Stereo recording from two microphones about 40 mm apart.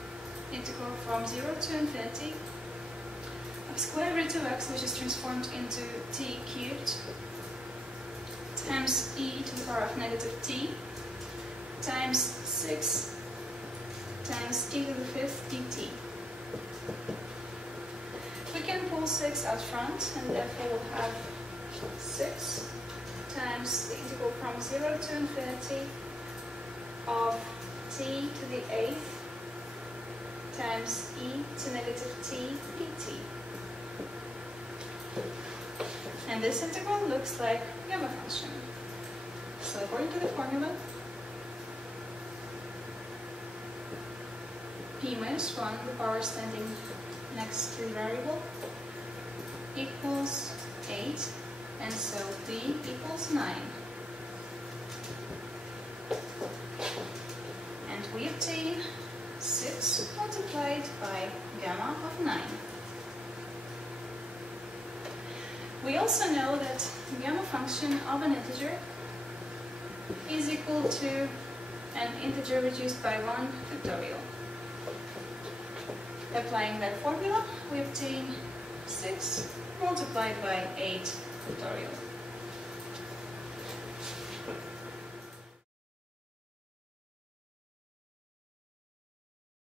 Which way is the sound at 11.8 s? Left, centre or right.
Centre.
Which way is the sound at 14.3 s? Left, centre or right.
Centre.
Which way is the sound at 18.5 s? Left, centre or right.
Centre.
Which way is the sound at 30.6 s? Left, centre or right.
Centre.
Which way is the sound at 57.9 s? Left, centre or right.
Centre.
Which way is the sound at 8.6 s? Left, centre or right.
Centre.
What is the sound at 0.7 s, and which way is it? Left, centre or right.
A woman's voice, centre.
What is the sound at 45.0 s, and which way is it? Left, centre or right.
A woman's voice, centre.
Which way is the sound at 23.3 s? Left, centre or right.
Centre.